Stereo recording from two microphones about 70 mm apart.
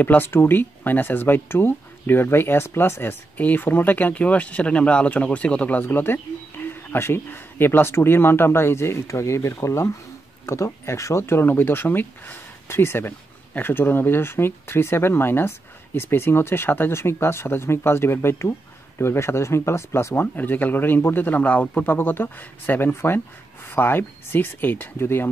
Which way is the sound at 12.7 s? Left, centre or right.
Left.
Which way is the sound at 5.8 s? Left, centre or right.
Left.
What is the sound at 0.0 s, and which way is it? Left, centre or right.
Speech, left.